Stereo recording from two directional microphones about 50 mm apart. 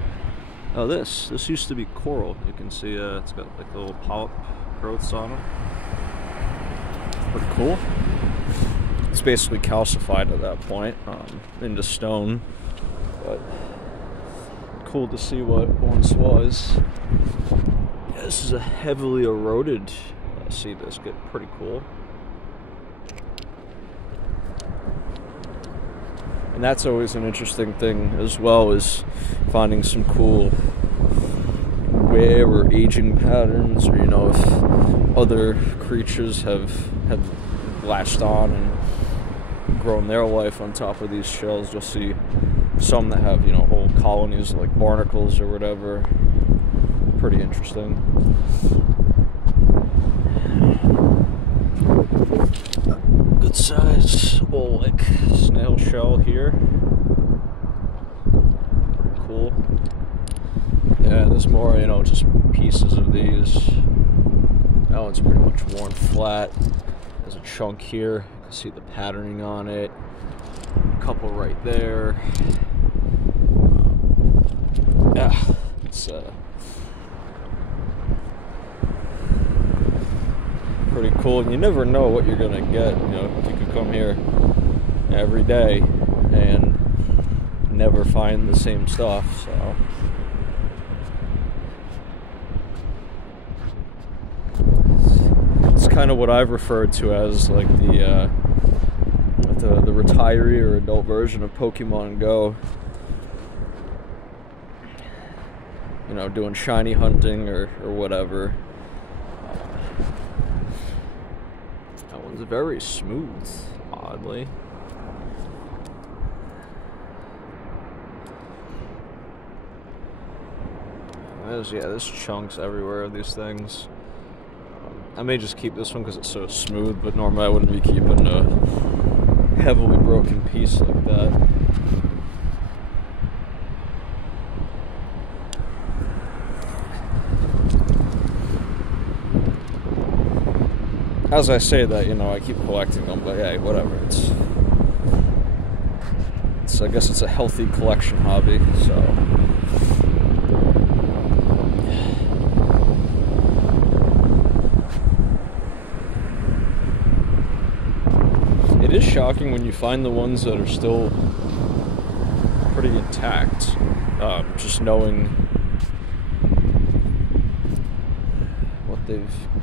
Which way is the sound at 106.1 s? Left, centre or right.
Left.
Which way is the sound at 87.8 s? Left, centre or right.
Left.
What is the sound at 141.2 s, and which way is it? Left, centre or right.
Speech, left.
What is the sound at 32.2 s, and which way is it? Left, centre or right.
Speech, left.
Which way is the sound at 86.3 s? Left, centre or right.
Left.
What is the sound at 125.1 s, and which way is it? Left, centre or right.
Speech, left.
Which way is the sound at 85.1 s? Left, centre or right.
Left.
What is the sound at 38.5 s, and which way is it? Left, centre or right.
Vehicle, right.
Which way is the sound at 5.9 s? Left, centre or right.
Right.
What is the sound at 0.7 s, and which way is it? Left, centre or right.
Speech, left.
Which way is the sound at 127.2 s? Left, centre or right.
Left.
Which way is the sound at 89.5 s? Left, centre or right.
Right.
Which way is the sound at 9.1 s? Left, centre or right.
Left.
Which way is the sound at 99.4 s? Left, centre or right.
Left.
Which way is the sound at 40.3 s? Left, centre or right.
Left.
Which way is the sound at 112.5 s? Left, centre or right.
Left.